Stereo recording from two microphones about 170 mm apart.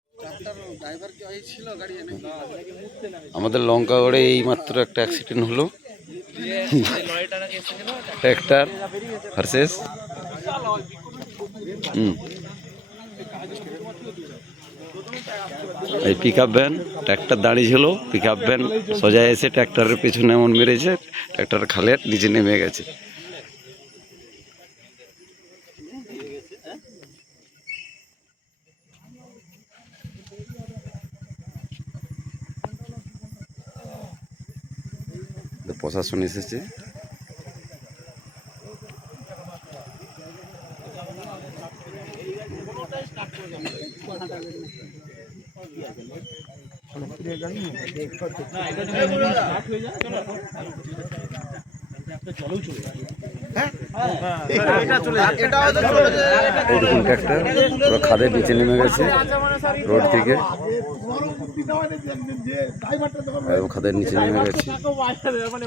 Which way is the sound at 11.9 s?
40° right (ahead or behind).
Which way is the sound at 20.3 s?
20° right (ahead or behind).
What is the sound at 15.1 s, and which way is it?
A man's voice, 40° right (ahead or behind).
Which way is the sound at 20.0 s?
50° right (ahead or behind).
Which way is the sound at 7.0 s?
45° right (ahead or behind).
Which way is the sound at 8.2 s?
5° right (ahead or behind).